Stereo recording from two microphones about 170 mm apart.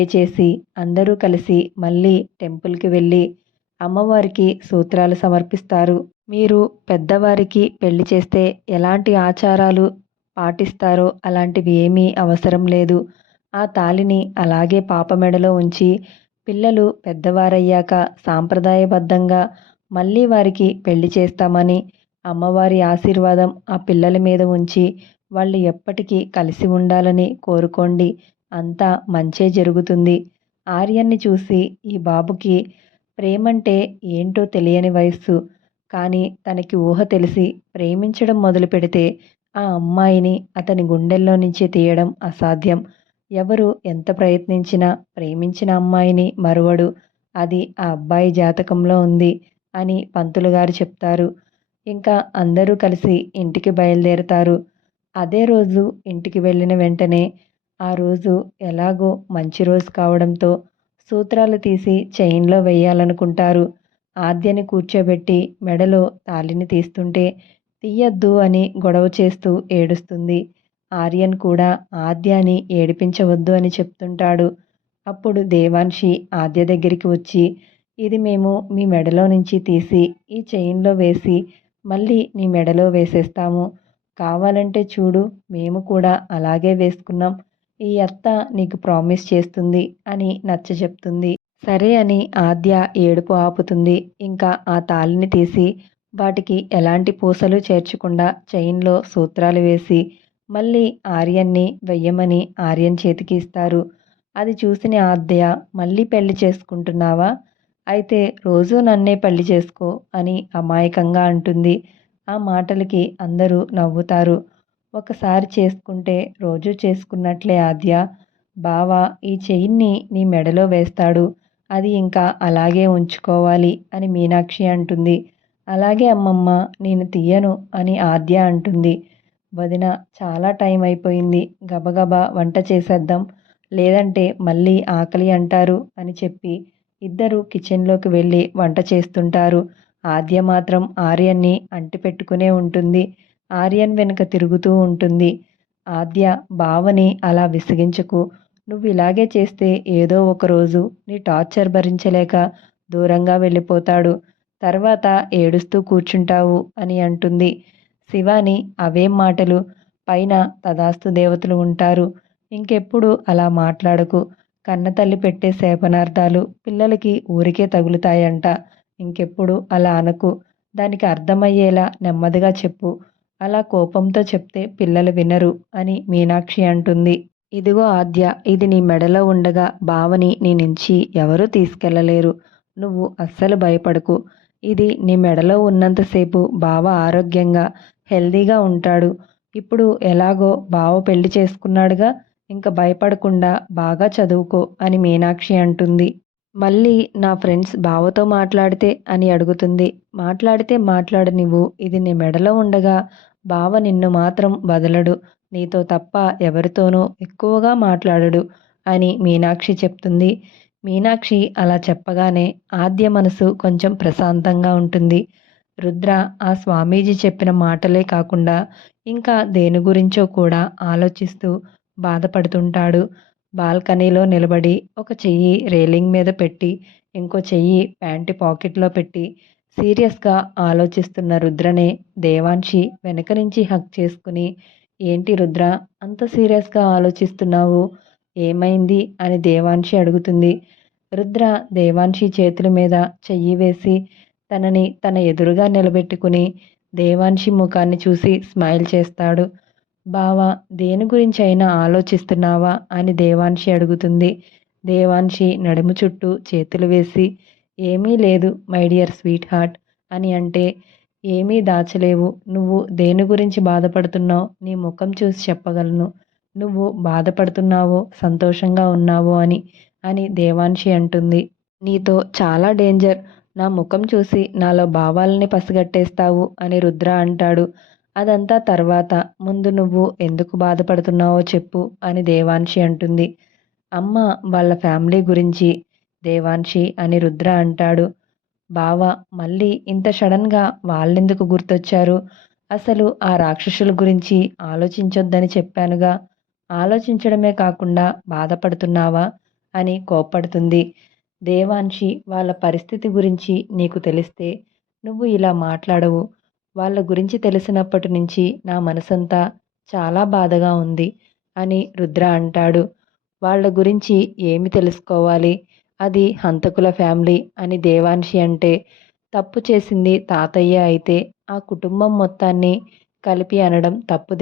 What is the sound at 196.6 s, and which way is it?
A woman's voice, 65° left (ahead or behind).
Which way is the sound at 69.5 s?
50° left (ahead or behind).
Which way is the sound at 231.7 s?
50° left (ahead or behind).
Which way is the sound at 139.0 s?
50° left (ahead or behind).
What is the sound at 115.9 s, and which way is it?
A woman's voice, 45° left (ahead or behind).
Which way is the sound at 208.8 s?
55° left (ahead or behind).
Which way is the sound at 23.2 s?
45° left (ahead or behind).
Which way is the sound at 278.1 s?
55° left (ahead or behind).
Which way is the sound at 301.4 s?
45° left (ahead or behind).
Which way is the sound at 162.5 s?
50° left (ahead or behind).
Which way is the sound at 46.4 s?
50° left (ahead or behind).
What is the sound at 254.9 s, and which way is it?
A woman's voice, 50° left (ahead or behind).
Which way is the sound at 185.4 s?
55° left (ahead or behind).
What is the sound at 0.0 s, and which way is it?
A woman's voice, 50° left (ahead or behind).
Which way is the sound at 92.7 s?
60° left (ahead or behind).